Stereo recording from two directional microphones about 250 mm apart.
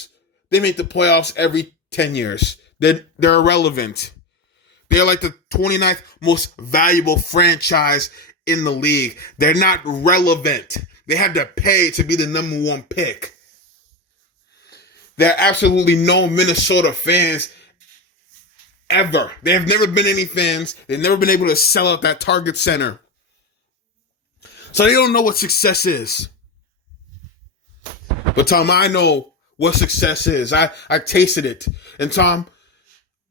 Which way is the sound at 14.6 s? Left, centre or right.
Left.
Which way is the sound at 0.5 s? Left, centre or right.
Left.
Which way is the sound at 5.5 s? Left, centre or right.
Left.